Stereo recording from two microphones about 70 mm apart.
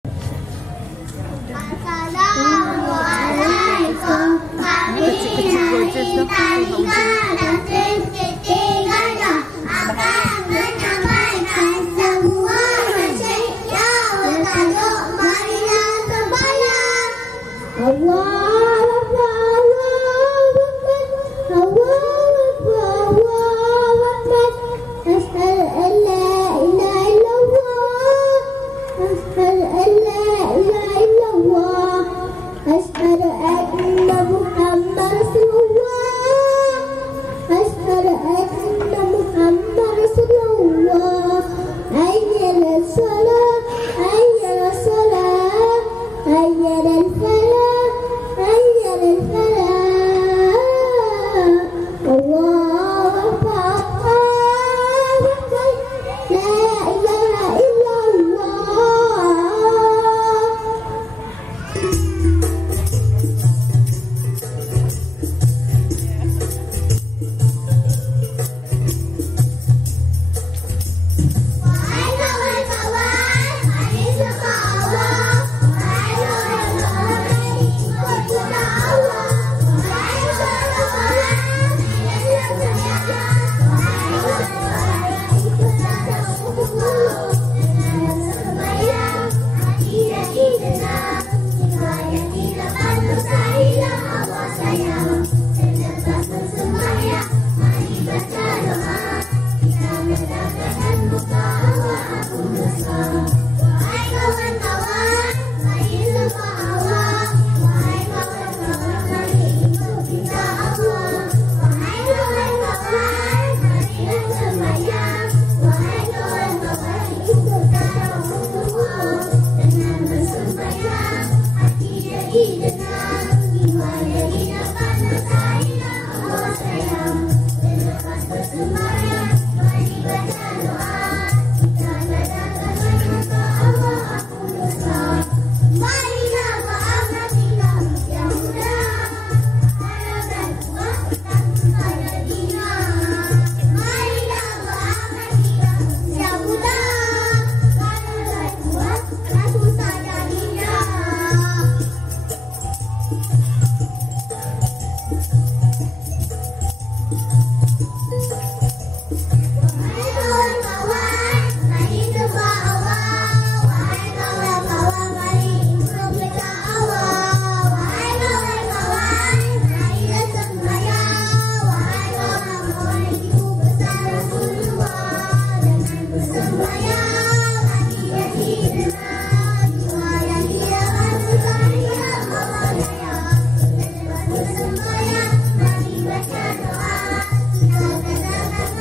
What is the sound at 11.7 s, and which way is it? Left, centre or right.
Child singing, centre.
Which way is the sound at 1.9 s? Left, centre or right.
Centre.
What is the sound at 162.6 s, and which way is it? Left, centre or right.
Music, right.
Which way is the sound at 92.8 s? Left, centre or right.
Centre.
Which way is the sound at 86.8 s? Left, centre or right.
Centre.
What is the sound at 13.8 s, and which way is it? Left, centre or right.
Child singing, centre.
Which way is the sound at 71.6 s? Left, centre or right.
Centre.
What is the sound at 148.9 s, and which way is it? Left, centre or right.
Music, centre.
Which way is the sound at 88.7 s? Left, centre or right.
Centre.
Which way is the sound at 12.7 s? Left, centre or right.
Right.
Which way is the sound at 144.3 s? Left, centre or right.
Centre.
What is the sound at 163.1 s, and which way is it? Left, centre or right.
Music, centre.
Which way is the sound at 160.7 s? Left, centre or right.
Centre.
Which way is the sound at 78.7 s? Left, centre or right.
Centre.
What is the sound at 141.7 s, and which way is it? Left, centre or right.
Music, centre.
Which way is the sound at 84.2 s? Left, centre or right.
Centre.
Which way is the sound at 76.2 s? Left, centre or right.
Centre.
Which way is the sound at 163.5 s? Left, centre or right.
Centre.